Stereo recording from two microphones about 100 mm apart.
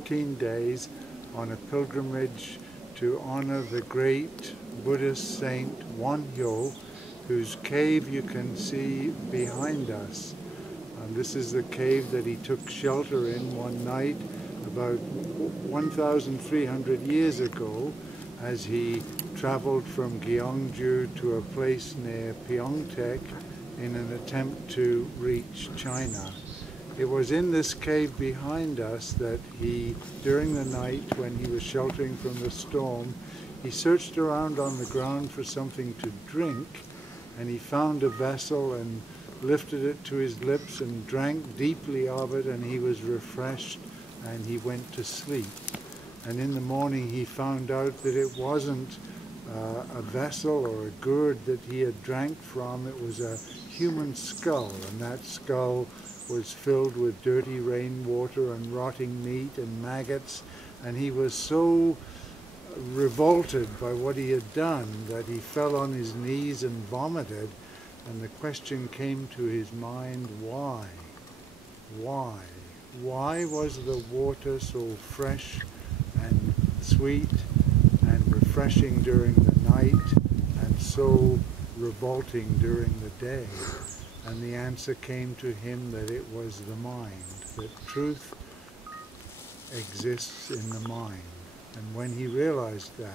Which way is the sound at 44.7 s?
Centre (ahead or behind).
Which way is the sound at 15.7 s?
5° left (ahead or behind).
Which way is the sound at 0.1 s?
5° left (ahead or behind).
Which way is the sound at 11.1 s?
5° left (ahead or behind).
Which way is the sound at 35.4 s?
5° left (ahead or behind).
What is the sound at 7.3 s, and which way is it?
Speech, centre (ahead or behind).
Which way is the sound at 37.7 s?
5° left (ahead or behind).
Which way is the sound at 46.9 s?
5° left (ahead or behind).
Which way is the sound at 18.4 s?
Centre (ahead or behind).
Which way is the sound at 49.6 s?
10° left (ahead or behind).